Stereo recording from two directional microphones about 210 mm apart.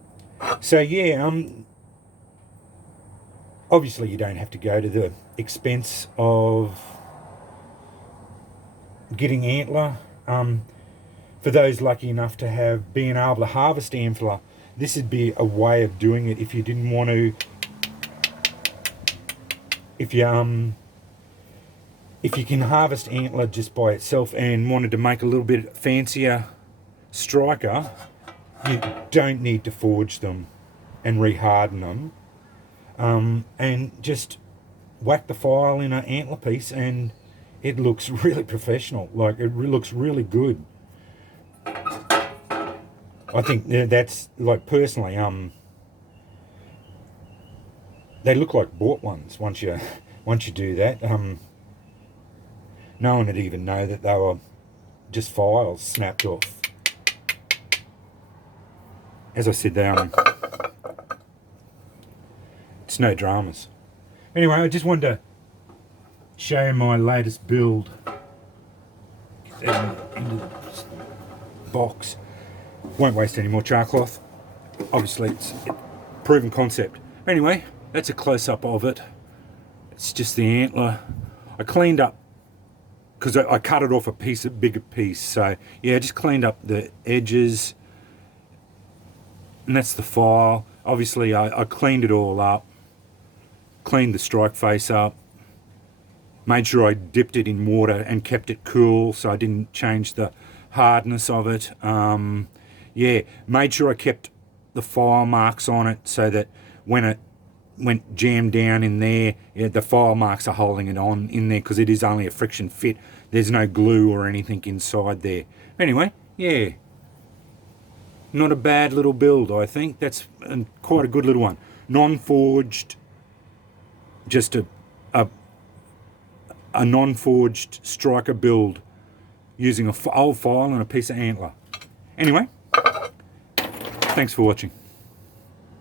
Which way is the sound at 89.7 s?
50° right (ahead or behind).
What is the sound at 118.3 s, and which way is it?
Speech, 50° right (ahead or behind).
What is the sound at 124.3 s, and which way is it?
Speech, 50° right (ahead or behind).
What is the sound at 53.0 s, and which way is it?
Speech, 35° right (ahead or behind).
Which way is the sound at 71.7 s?
40° right (ahead or behind).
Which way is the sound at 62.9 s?
45° right (ahead or behind).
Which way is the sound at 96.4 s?
50° right (ahead or behind).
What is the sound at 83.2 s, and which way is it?
Speech, 50° right (ahead or behind).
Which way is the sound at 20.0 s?
35° right (ahead or behind).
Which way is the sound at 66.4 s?
25° right (ahead or behind).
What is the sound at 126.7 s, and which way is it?
Speech, 50° right (ahead or behind).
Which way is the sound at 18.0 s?
5° right (ahead or behind).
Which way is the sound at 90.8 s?
50° right (ahead or behind).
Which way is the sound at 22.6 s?
35° right (ahead or behind).